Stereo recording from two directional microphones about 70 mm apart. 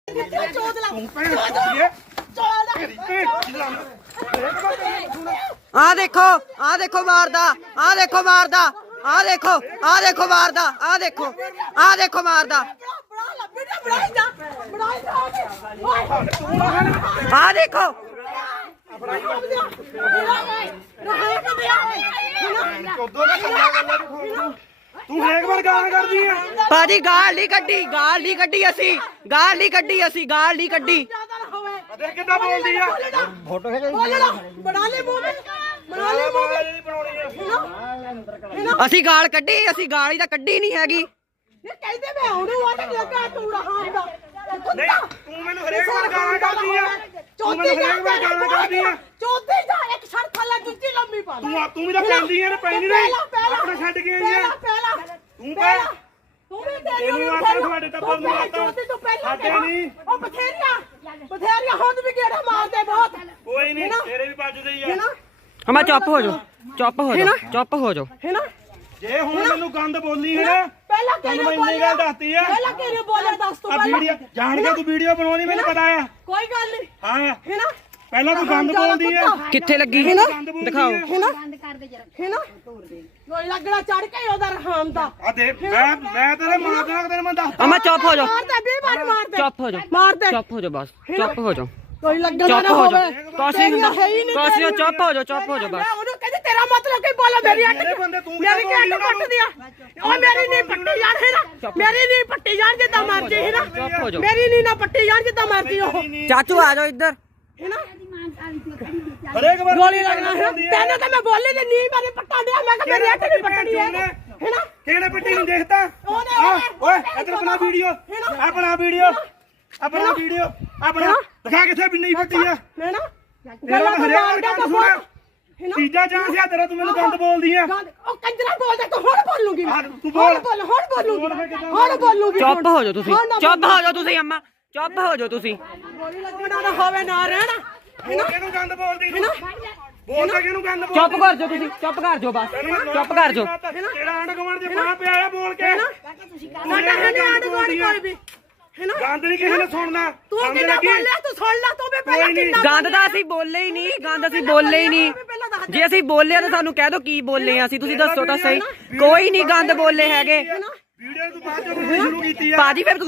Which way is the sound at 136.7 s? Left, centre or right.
Centre.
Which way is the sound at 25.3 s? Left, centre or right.
Right.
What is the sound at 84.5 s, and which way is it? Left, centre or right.
Speech, centre.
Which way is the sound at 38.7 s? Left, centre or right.
Right.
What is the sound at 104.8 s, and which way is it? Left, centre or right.
Speech, centre.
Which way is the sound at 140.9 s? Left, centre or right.
Centre.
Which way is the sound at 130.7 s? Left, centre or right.
Left.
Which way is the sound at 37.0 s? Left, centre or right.
Centre.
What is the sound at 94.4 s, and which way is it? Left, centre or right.
Speech, right.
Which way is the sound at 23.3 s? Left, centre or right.
Right.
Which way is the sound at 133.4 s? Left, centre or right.
Centre.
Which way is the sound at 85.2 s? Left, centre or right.
Right.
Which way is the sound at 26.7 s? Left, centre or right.
Right.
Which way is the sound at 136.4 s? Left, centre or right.
Centre.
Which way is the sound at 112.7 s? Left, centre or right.
Right.